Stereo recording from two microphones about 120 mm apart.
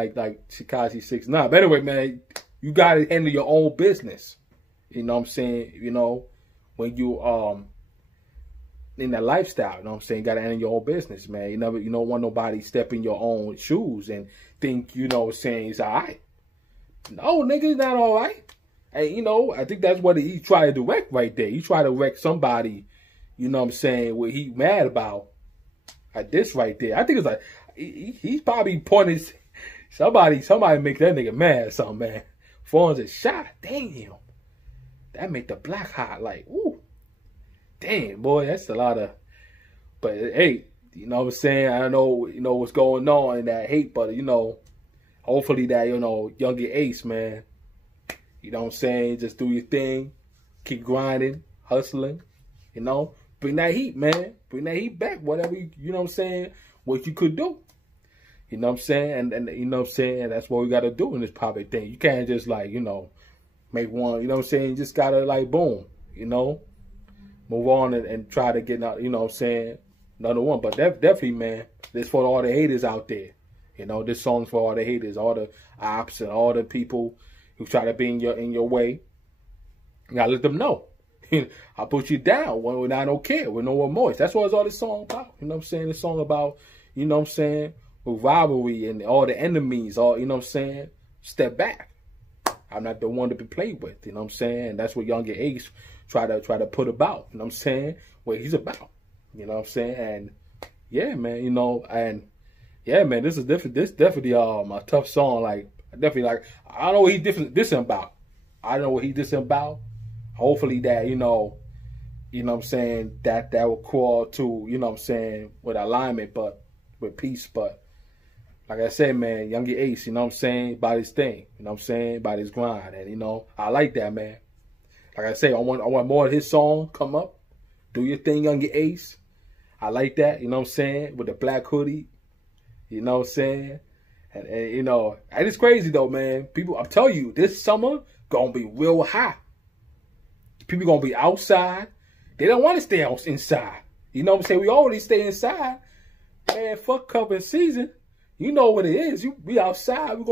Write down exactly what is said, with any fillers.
like like Tekashi six nine. But anyway, man, you gotta handle your own business. You know what I'm saying? You know, when you um in that lifestyle, you know what I'm saying? You gotta handle your own business, man. You never you don't want nobody step in your own shoes and think, you know what I'm saying, it's alright. No, nigga, it's not alright. And you know, I think that's what he tried to direct right there. He tried to wreck somebody, you know what I'm saying, what he mad about. Like this right there. I think it's like he, he's probably pointing somebody somebody make that nigga mad or something, man. Foreign's a shot. Damn. That make the block hot. Like, ooh. Damn, boy, that's a lot of, but hey, you know what I'm saying? I don't know, you know, what's going on in that hate, but you know, hopefully that, you know, younger Ace, man, you know what I'm saying? Just do your thing, keep grinding, hustling, you know, bring that heat, man, bring that heat back, whatever, you, you know what I'm saying? What you could do, you know what I'm saying? And, and you know what I'm saying? That's what we got to do in this public thing. You can't just like, you know, make one, you know what I'm saying? You just got to like, boom, you know? Move on and, and try to get, you know what I'm saying, another one. But def definitely, man, this for all the haters out there. You know, this song's for all the haters, all the ops and all the people who try to be in your in your way. You gotta let them know. I'll put you down when I don't care, with no remorse. That's what it's all this song about. You know what I'm saying? This song about, you know what I'm saying, with rivalry and all the enemies, all, you know what I'm saying, step back. I'm not the one to be played with, you know what I'm saying? And that's what younger Ace try to try to put about, you know what I'm saying? What he's about, you know what I'm saying? And yeah, man, you know, and yeah, man, this is different. This definitely um a tough song. Like definitely, like I don't know what he different this about. I don't know what he this about. Hopefully that you know, you know what I'm saying, that that will crawl to, you know what I'm saying, with alignment, but with peace, but. Like I said, man, younger Ace, you know what I'm saying, about his thing, you know what I'm saying, about his grind, and you know, I like that, man. Like I say, I want, I want more of his song come up. Do your thing, younger Ace. I like that, you know what I'm saying, with the black hoodie, you know what I'm saying, and, and you know, and it's crazy though, man. People, I'm telling you, this summer gonna be real hot. People gonna be outside. They don't want to stay out inside. You know what I'm saying? We already stay inside. Man, fuck cupping season. You know what it is. You be outside. We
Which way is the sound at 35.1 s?
15° right (ahead or behind).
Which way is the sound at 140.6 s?
10° right (ahead or behind).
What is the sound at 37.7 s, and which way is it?
Speech, 15° right (ahead or behind).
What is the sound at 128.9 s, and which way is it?
Speech, 20° right (ahead or behind).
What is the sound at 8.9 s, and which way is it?
Speech, 20° right (ahead or behind).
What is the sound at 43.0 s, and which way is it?
Speech, 15° right (ahead or behind).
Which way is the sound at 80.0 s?
15° right (ahead or behind).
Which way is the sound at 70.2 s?
15° right (ahead or behind).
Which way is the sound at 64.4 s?
25° right (ahead or behind).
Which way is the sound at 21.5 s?
15° right (ahead or behind).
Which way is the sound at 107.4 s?
15° right (ahead or behind).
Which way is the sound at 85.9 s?
15° right (ahead or behind).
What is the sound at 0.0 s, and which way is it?
Speech, 15° right (ahead or behind).